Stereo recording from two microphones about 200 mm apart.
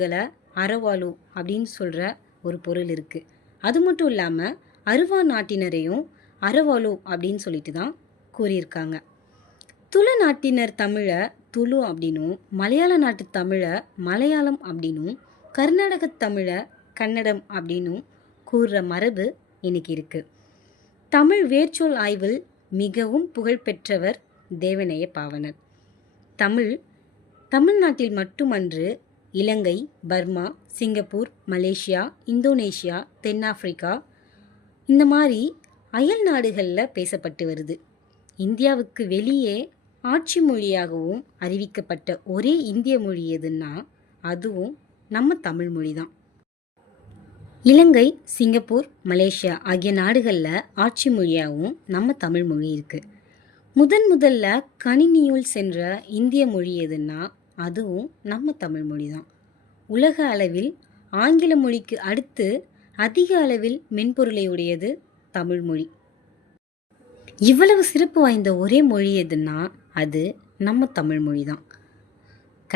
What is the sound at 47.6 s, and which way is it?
A woman's voice, 50° left (ahead or behind).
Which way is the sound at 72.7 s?
50° left (ahead or behind).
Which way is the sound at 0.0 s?
50° left (ahead or behind).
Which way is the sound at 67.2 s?
50° left (ahead or behind).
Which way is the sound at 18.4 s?
45° left (ahead or behind).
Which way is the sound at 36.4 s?
45° left (ahead or behind).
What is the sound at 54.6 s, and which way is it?
A woman's voice, 45° left (ahead or behind).